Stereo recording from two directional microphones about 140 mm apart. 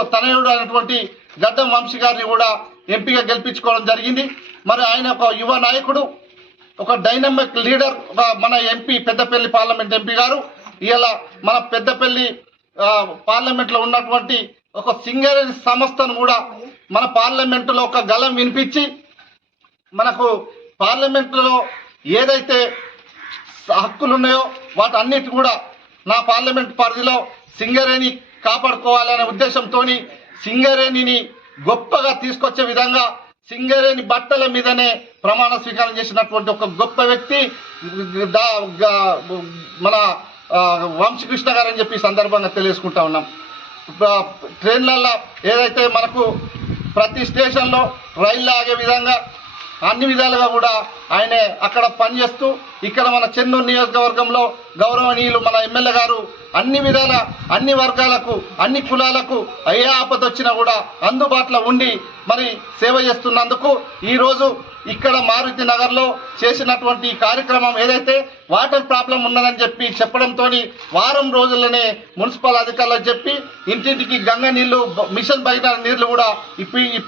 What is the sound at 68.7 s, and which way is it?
A man's voice, 10° left (ahead or behind).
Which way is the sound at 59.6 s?
5° left (ahead or behind).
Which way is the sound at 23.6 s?
Centre (ahead or behind).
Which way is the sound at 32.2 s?
10° left (ahead or behind).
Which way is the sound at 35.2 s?
10° left (ahead or behind).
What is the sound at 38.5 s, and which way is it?
A man's voice, 5° left (ahead or behind).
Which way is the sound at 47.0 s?
10° left (ahead or behind).